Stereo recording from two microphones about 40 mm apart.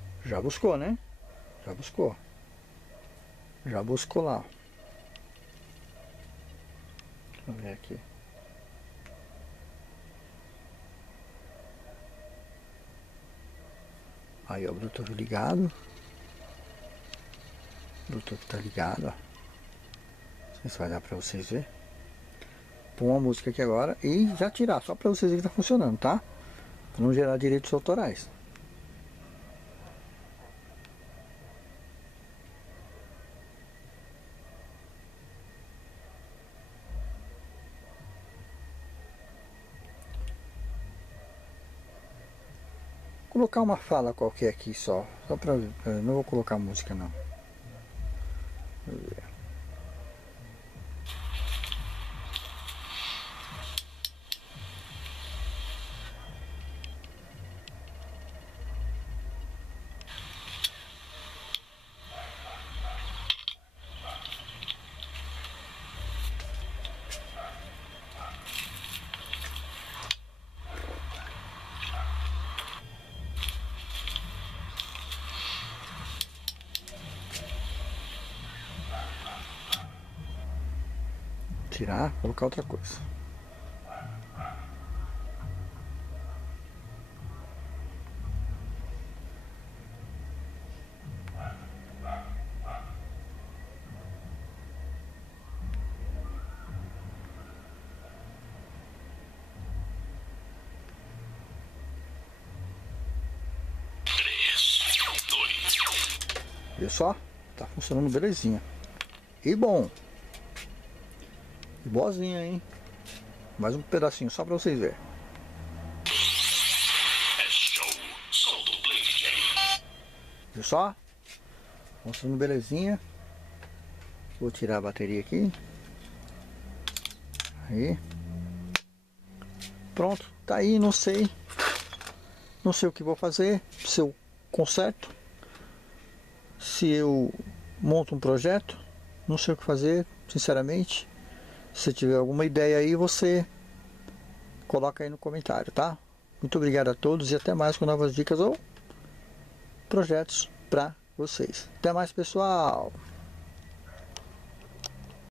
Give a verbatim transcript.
Já buscou, né? Já buscou. Já buscou lá. Deixa eu ver aqui. Aí, ó, o Bluetooth ligado. O Bluetooth tá ligado, ó. Não sei se vai dar pra vocês verem. Pôr uma música aqui agora e já tirar, só pra vocês verem que tá funcionando, tá? Pra não gerar direitos autorais. Vou colocar uma fala qualquer aqui só, só pra, não vou colocar música não. Vamos ver. Tirar, colocar outra coisa. Viu só? Tá funcionando belezinha. E bom. Boazinha, hein? Mais um pedacinho só pra vocês verem. Viu só? Funcionando belezinha. Vou tirar a bateria aqui. Aí. Pronto, tá aí, não sei. Não sei o que vou fazer. Se eu conserto. Se eu monto um projeto. Não sei o que fazer, sinceramente. Se tiver alguma ideia aí, você coloca aí no comentário, tá? Muito obrigado a todos e até mais com novas dicas ou projetos para vocês. Até mais, pessoal!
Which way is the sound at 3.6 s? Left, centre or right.
Centre.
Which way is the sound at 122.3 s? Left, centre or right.
Centre.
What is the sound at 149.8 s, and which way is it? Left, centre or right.
Speech, centre.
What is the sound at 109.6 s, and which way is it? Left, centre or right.
Speech, centre.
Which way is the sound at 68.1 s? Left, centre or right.
Centre.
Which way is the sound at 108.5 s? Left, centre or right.
Centre.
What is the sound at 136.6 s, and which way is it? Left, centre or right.
Speech, centre.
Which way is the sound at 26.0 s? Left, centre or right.
Left.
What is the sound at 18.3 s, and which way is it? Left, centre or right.
Speech, centre.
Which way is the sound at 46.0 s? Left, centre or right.
Centre.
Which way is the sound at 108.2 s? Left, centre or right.
Left.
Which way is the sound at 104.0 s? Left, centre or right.
Centre.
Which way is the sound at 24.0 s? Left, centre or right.
Left.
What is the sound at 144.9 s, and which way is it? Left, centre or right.
Speech, left.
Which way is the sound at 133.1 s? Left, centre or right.
Centre.